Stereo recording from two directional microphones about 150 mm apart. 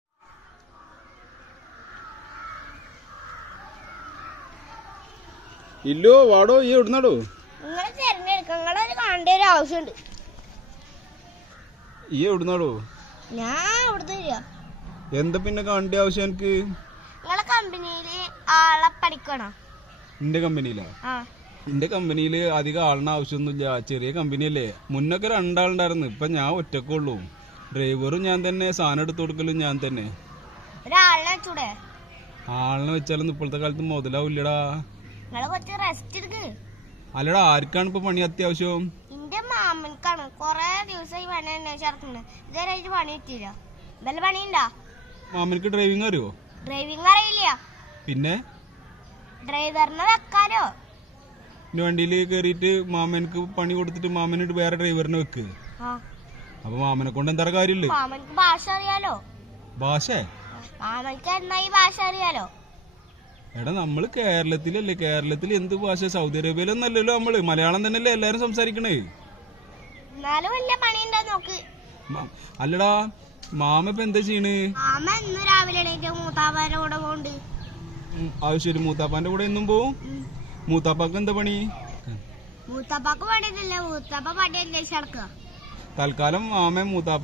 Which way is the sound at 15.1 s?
30° right (ahead or behind).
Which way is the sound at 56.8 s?
60° right (ahead or behind).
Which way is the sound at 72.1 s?
60° right (ahead or behind).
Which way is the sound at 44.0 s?
10° right (ahead or behind).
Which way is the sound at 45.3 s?
55° right (ahead or behind).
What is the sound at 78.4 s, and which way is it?
A man's voice, 45° right (ahead or behind).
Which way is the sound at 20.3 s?
40° right (ahead or behind).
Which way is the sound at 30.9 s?
15° right (ahead or behind).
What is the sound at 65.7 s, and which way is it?
A man's voice, 70° right (ahead or behind).